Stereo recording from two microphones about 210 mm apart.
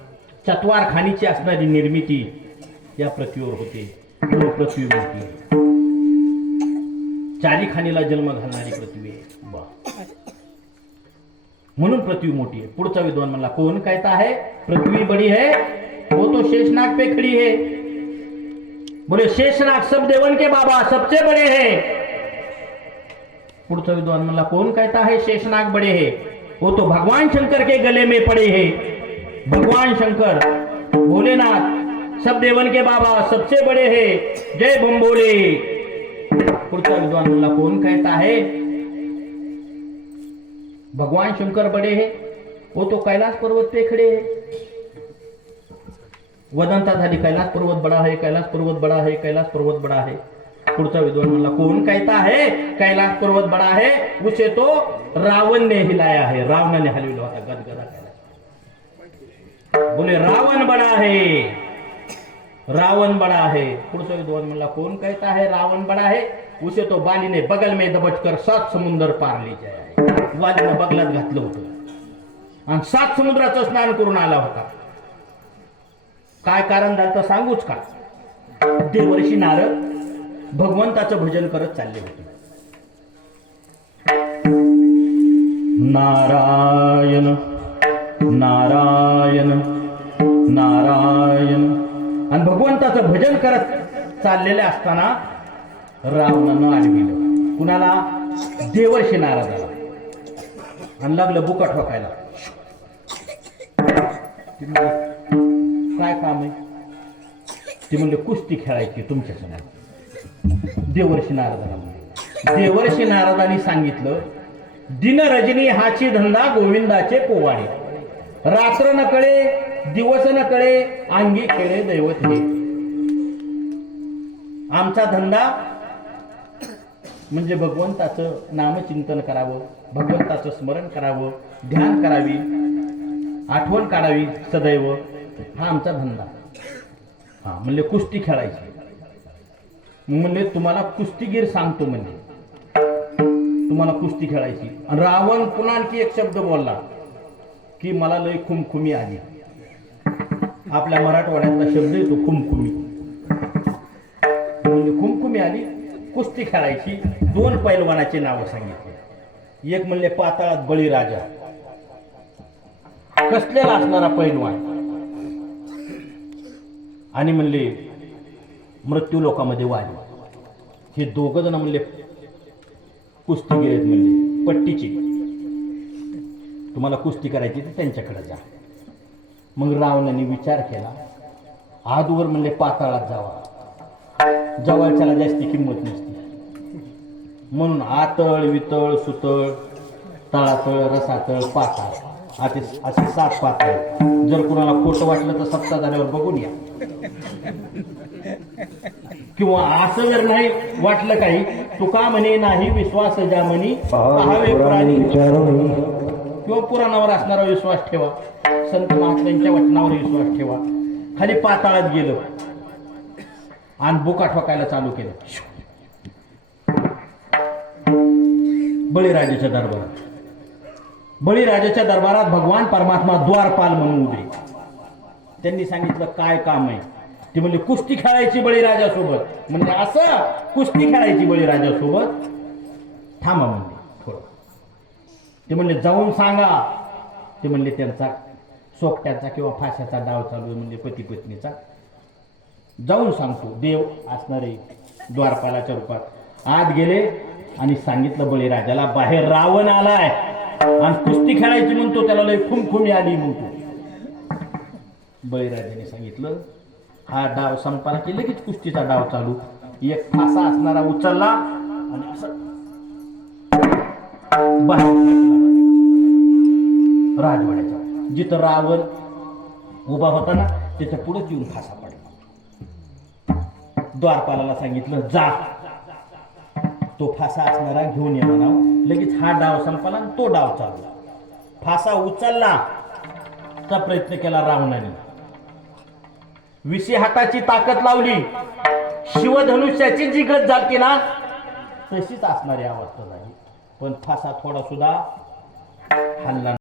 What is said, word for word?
चत्वारखानीची असणारी निर्मिती या पृथ्वीवर होते. पृथ्वी म्हणते चारी खाणीला जन्म घालणारी पृथ्वी आहे, म्हणून पृथ्वी मोठी आहे. पुढचा विद्वान म्हणला कोण कहता है पृथ्वी बड़ी है, वो तो शेषनाग पे खड़ी है. बोले शेषनाग सब देवन के बाबा सबसे बड़े हैं. पुढचा विद्वान म्हणला कोण कहता है शेषनाग बड़े है, वो तो भगवान शंकर के गले में पड़े हैं. भगवान शंकर भोलेनाथ सब देवन के बाबा सबसे बड़े हैं, जय बम भोले. पुढचा विद्वान म्हणला कोण कहता है भगवान शंकर बड़े हैं, वो तो कैलाश पर्वत पे खड़े हैं. वदंता झाली कैलाश पर्वत बड़ा है, कैलाश पर्वत बड़ा है, कैलाश पर्वत बड़ा है. पुढचा विद्वान म्हणला कोण कहता है कैलाश पर्वत बड़ा है, उसे तो रावण ने हिलाया है. रावण ने हलविला होता गदगदा कैलाश. बोले रावण बड़ा है, रावण बड़ा है. पुढचा विद्वान म्हणला कोण कहता है रावण बड़ा है, उसे तो बाली ने बगल में दबचकर सात समुद्र पार ले जाया. वालीनं बगलात घातलं होतं आणि सात समुद्राचं स्नान करून आला होता. काय कारण झालं तर सांगूच का. देवर्षी नारद भगवंताचं भजन करत चालले होते. नारायण नारायण नारायण आणि भगवंताचं भजन करत चाललेले असताना रावणानं आडविलं. कुणाला? देवर्षी नारदाला. आणि लागलं बुका ठोकायला. काय काम आहे? ती म्हणले कुस्ती खेळायची तुमच्या समोर. देवर्षी नारदाला देवर्षी नारदांनी सांगितलं दिन रजनी हाची धंदा गोविंदाचे पोवाडे. रात्र न कळे दिवस न कळे अंगी खेळे दैवत हे. आमचा धंदा म्हणजे भगवंताचं नामचिंतन करावं, भगवंताचं स्मरण करावं, ध्यान करावी, आठवण काढावी सदैव, हा आमचा धंदा. हा म्हणले कुस्ती खेळायची. म्हणले तुम्हाला कुस्तीगीर सांगतो, म्हणजे तुम्हाला कुस्ती खेळायची. रावण पुन्हा आणखी एक शब्द बोलला की मला लय खुमखुमी आली. आपल्या मराठवाड्यातला शब्द येतो खुमखुमी. म्हणजे खुमखुमी आली. कुस्ती खेळायची. दोन पैलवानाचे नाव सांगितले. एक म्हणले पाताळात बळीराजा, कसलेला असणारा पैलवान, आणि म्हणले मृत्यू लोकांमध्ये वाली. हे दोघ जण म्हणले कुस्तीगीर आहेत, म्हणले पट्टीचे. तुम्हाला कुस्ती करायची तर त्यांच्याकडे जा. मग रावणाने विचार केला, आजवर म्हणले पाताळात जावा, जवळच्याला जास्ती किंमत नसते, म्हणून आतळ वितळ सुतळ तळातळ रसातळ पाताळ असे असे सात पाताळ. जर कुणाला खोटं वाटलं तर सप्ताह झाल्यावर बघून या, किंवा असं जर नाही वाटलं काही तुका म्हणे नाही विश्वास ज्या म्हणी पहावे पुराणी, किंवा पुराणावर असणारा विश्वास ठेवा, संत महात्म्यांच्या वचनावर विश्वास ठेवा. खाली पाताळात गेलं आणि बुका ठोकायला चालू केलं बळीराजाच्या दरबारात. बळीराजाच्या दरबारात भगवान परमात्मा द्वारपाल म्हणून उभे. त्यांनी सांगितलं काय काम आहे? ते म्हणजे कुस्ती खेळायची बळीराजासोबत. म्हणजे असं कुस्ती खेळायची बळीराजासोबत. थांबा म्हणले थोडं. ते म्हणले जाऊन सांगा. ते म्हणले त्यांचा सोकट्याचा किंवा फाशाचा डाव चालू आहे, म्हणजे पती पत्नीचा. जाऊन सांगतो. देव असणारे द्वारपालाच्या रूपात आत गेले आणि सांगितलं बळीराजाला बाहेर रावण आलाय आणि कुस्ती खेळायची म्हणतो, त्याला लय खुमखुमी आली म्हणतो. बळीराजाने सांगितलं हा डाव संपाला की लगेच कुस्तीचा डाव चालू. एक फासा असणारा उचलला आणि असं बाहेर राजवाड्याचा, जिथं रावण उभा होता ना त्याच्या पुढे येऊन फासा पडला. द्वारपालाला सांगितलं जा तो फासा असणारा घेऊन या म्हणाव. लगेच हा डाव संपला आणि तो डाव चालला. फासा उचलला चा प्रयत्न केला रावणाने. विशी हाताची ताकद लावली. शिवधनुष्याची जी गत झाली ना तशीच असणारी अवस्था झाली. पण फासा थोडा सुद्धा हल्ला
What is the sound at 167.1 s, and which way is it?
A man's voice, centre (ahead or behind).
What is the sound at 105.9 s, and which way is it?
A man's voice, 45° right (ahead or behind).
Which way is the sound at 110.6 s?
45° right (ahead or behind).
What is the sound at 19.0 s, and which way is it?
A man's voice, 45° right (ahead or behind).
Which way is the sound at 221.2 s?
35° left (ahead or behind).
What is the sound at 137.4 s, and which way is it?
A man's voice, 50° right (ahead or behind).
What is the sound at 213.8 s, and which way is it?
A man's voice, 40° left (ahead or behind).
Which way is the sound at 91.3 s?
50° right (ahead or behind).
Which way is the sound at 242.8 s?
45° left (ahead or behind).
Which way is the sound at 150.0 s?
50° right (ahead or behind).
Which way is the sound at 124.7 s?
50° right (ahead or behind).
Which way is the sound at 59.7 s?
50° right (ahead or behind).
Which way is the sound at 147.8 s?
45° right (ahead or behind).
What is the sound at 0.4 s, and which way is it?
Speech, 40° right (ahead or behind).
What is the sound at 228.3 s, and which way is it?
A man's voice, 40° left (ahead or behind).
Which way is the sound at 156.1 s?
50° right (ahead or behind).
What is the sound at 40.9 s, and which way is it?
Speech, 50° right (ahead or behind).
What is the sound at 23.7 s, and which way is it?
A man's voice, 40° right (ahead or behind).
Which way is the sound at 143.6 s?
45° right (ahead or behind).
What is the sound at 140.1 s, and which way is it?
A man's voice, 45° right (ahead or behind).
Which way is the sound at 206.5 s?
35° left (ahead or behind).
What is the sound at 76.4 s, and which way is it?
A man's voice, 45° right (ahead or behind).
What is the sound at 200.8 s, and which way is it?
A man's voice, 40° left (ahead or behind).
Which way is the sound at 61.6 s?
45° right (ahead or behind).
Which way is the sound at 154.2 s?
50° right (ahead or behind).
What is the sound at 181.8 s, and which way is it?
Speech, 20° left (ahead or behind).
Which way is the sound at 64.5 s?
45° right (ahead or behind).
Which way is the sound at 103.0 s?
55° right (ahead or behind).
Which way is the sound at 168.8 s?
10° left (ahead or behind).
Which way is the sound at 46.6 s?
45° right (ahead or behind).